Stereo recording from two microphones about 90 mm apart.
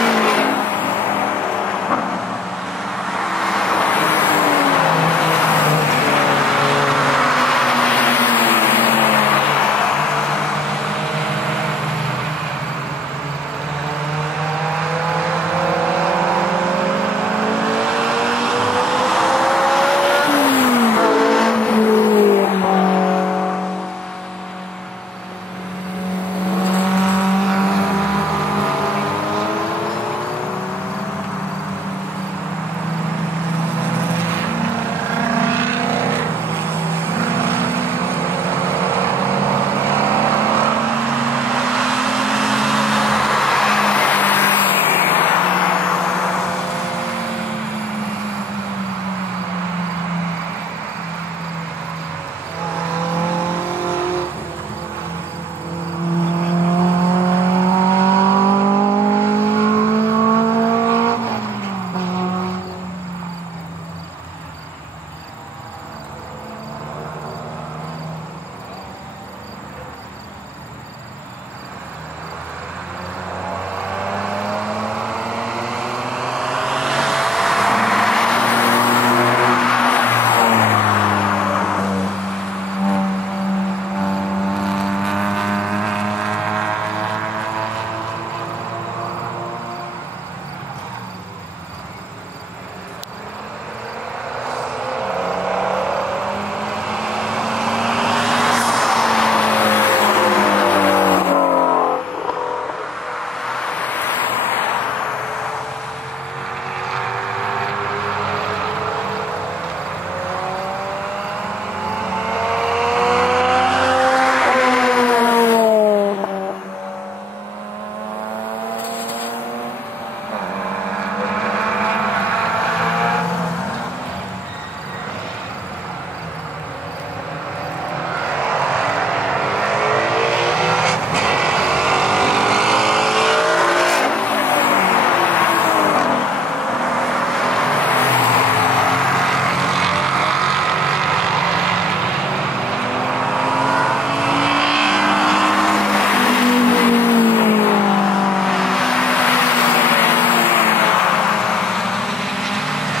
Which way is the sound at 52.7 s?
20° left (ahead or behind).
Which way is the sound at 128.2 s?
15° right (ahead or behind).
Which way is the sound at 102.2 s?
5° left (ahead or behind).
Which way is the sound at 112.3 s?
10° right (ahead or behind).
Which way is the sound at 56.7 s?
25° right (ahead or behind).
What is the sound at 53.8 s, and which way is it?
Vehicle, 20° right (ahead or behind).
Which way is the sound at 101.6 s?
35° left (ahead or behind).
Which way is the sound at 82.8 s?
10° left (ahead or behind).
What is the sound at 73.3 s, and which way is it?
Vehicle, 10° right (ahead or behind).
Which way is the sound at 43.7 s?
10° left (ahead or behind).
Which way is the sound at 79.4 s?
10° left (ahead or behind).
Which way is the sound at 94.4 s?
10° right (ahead or behind).